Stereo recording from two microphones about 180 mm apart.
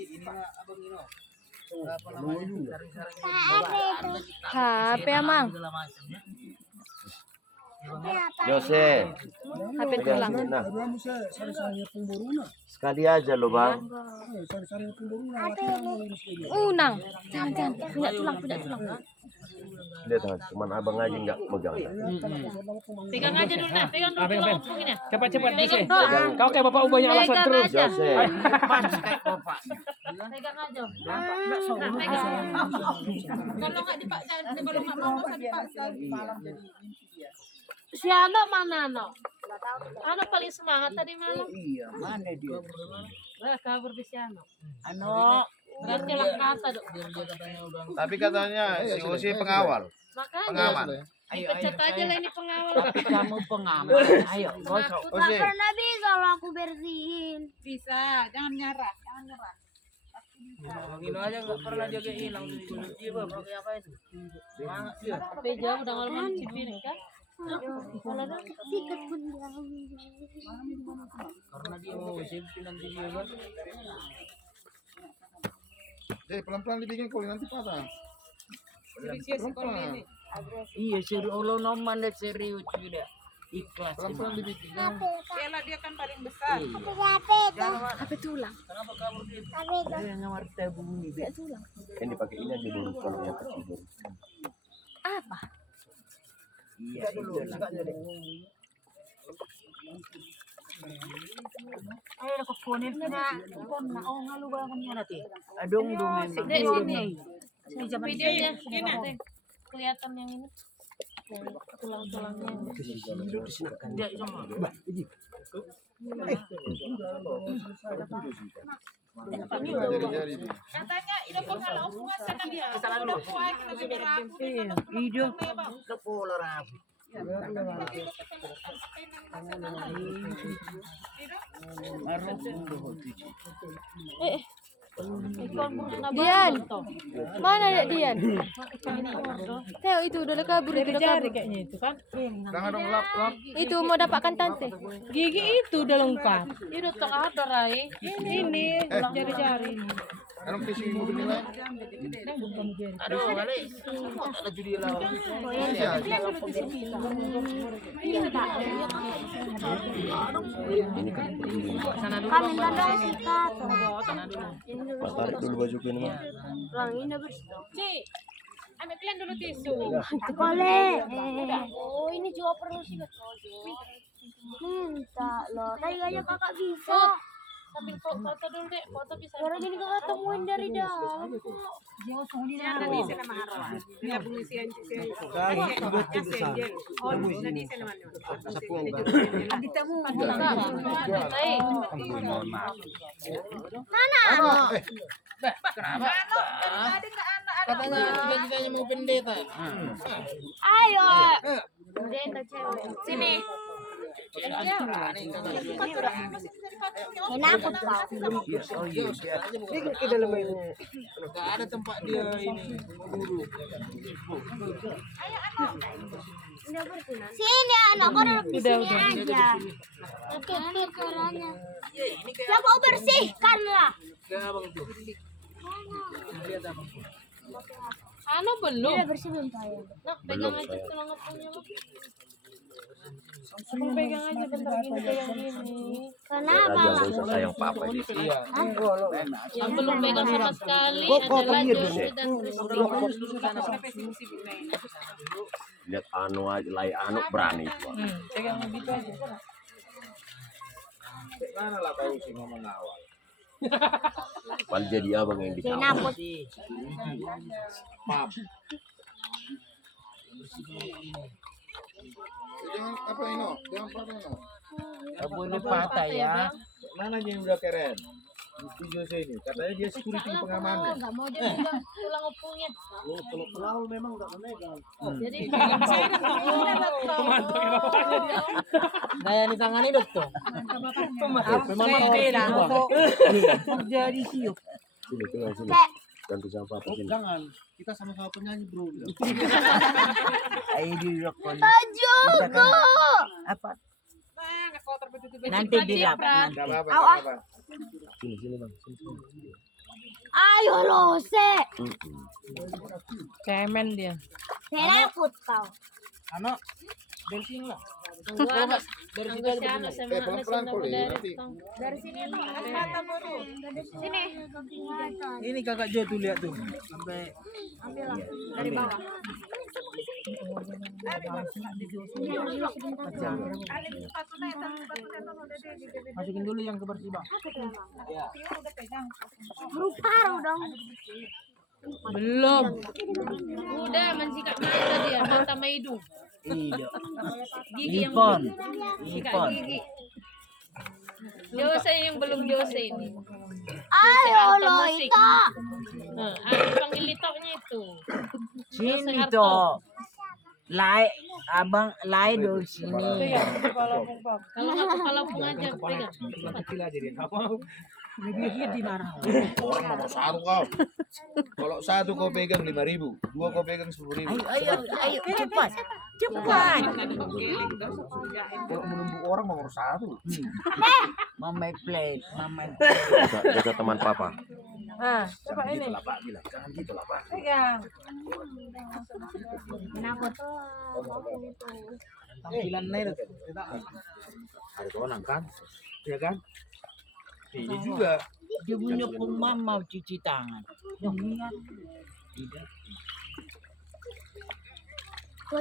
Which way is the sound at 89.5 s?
20° right (ahead or behind).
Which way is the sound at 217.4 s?
30° right (ahead or behind).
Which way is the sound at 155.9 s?
15° right (ahead or behind).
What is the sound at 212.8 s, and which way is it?
Speech, 25° right (ahead or behind).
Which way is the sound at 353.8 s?
40° left (ahead or behind).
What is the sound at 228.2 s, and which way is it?
Speech, 35° left (ahead or behind).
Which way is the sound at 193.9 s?
75° right (ahead or behind).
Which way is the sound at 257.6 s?
50° left (ahead or behind).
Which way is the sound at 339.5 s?
50° left (ahead or behind).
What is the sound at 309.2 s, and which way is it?
Speech, 30° left (ahead or behind).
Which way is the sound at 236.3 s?
40° right (ahead or behind).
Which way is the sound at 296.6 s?
40° left (ahead or behind).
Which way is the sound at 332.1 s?
65° left (ahead or behind).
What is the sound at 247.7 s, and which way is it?
Speech, 10° right (ahead or behind).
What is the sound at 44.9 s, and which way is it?
Speech, 35° right (ahead or behind).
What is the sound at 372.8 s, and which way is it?
Speech, 10° left (ahead or behind).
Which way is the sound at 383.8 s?
25° right (ahead or behind).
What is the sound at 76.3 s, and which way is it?
Speech, 50° left (ahead or behind).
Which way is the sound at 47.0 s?
5° right (ahead or behind).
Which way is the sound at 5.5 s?
5° right (ahead or behind).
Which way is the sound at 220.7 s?
40° left (ahead or behind).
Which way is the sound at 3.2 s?
25° right (ahead or behind).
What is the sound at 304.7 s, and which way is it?
Speech, 30° right (ahead or behind).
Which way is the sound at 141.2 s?
45° left (ahead or behind).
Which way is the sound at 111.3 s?
20° right (ahead or behind).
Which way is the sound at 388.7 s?
35° right (ahead or behind).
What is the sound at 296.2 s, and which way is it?
Speech, 50° left (ahead or behind).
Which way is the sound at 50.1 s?
20° left (ahead or behind).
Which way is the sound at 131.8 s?
45° right (ahead or behind).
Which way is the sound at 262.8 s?
50° left (ahead or behind).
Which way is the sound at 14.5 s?
65° right (ahead or behind).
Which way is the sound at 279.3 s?
30° left (ahead or behind).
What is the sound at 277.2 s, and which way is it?
Speech, 45° left (ahead or behind).